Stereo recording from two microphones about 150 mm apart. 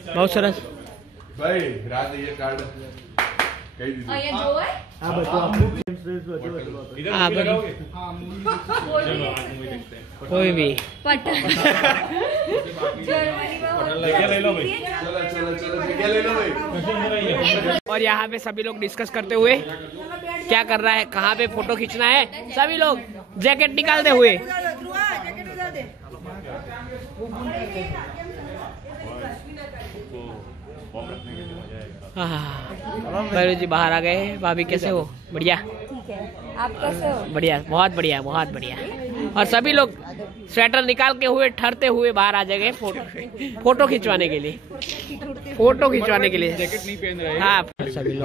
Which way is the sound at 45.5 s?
25° left (ahead or behind).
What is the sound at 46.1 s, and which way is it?
Speech, 5° left (ahead or behind).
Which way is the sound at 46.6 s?
60° left (ahead or behind).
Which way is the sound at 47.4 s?
5° left (ahead or behind).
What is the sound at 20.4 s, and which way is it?
Speech, 10° right (ahead or behind).